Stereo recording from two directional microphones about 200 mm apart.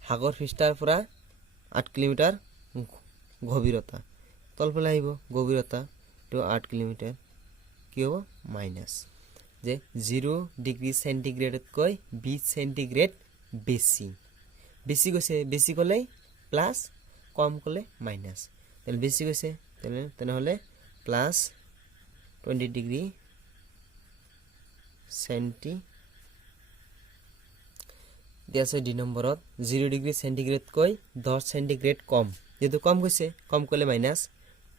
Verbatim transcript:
সাগৰ পৃষ্ঠৰ পৰা আঠ কিলোমিটাৰ গভীৰতা তলফালে আহিব গভীৰতা তো আঠ কিলোমিটাৰ কি হ'ব মাইনাস যে জিৰ' ডিগ্ৰী সেন্টিগ্ৰেডতকৈ বিশ সেন্টিগ্ৰেড বেছি বেছি গৈছে বেছি ক'লে প্লাস কম ক'লে মাইনাস তাহলে বেছি গৈছে তাহলে তেনেহলে প্লাস টুৱেণ্টি ডিগ্ৰী সেন্টি দিয়াছে ডি নম্বৰত জিৰ' ডিগ্ৰী সেন্টিগ্ৰেডতকৈ দহ সেন্টিগ্ৰেড কম যেহেতু কম গৈছে কম ক'লে মাইনাস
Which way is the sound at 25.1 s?
45° right (ahead or behind).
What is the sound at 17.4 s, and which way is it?
Speech, 40° right (ahead or behind).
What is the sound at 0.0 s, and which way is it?
Speech, 30° right (ahead or behind).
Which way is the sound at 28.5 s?
25° right (ahead or behind).